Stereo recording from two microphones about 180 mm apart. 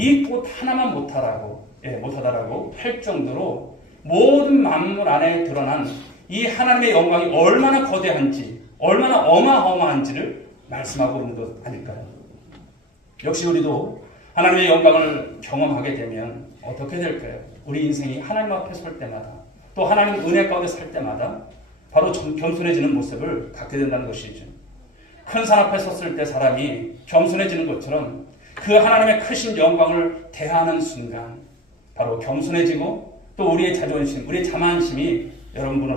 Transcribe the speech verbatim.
이 꽃 하나만 못하라고, 예, 못하다라고 할 정도로 모든 만물 안에 드러난 이 하나님의 영광이 얼마나 거대한지, 얼마나 어마어마한지를 말씀하고 있는 것 아닐까요? 역시 우리도 하나님의 영광을 경험하게 되면 어떻게 될까요? 우리 인생이 하나님 앞에 설 때마다, 또 하나님 은혜 가운데 살 때마다 바로 겸손해지는 모습을 갖게 된다는 것이죠. 큰 산 앞에 섰을 때 사람이 겸손해지는 것처럼 그 하나님의 크신 영광을 대하는 순간 바로 겸손해지고 또 우리의 자존심, 우리의 자만심이 여러분을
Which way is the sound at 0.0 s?
45° left (ahead or behind).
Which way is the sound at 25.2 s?
45° left (ahead or behind).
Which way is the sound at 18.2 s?
45° left (ahead or behind).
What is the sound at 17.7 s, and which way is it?
A man's voice, 45° left (ahead or behind).